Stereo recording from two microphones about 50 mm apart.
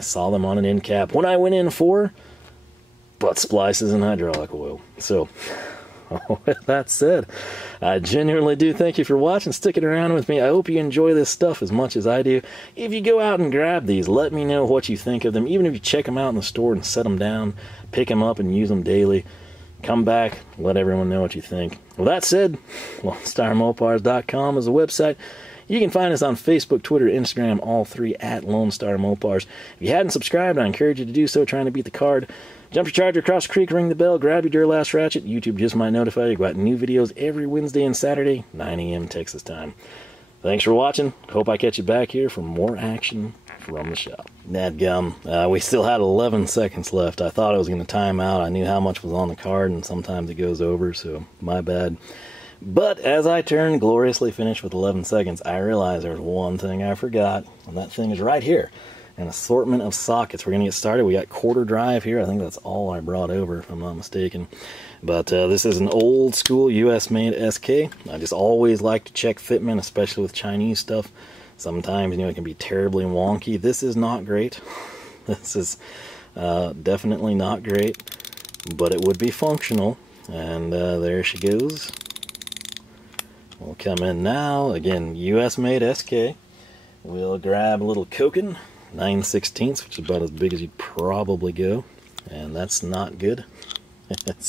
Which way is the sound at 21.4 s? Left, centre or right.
Centre.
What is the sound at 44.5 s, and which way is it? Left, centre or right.
Speech, centre.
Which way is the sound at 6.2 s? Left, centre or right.
Left.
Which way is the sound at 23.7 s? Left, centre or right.
Left.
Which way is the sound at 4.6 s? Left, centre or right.
Left.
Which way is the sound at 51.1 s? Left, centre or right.
Left.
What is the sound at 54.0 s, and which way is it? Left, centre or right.
Speech, left.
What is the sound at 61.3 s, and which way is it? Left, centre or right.
Speech, right.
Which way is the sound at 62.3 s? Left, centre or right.
Left.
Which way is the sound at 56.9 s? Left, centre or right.
Left.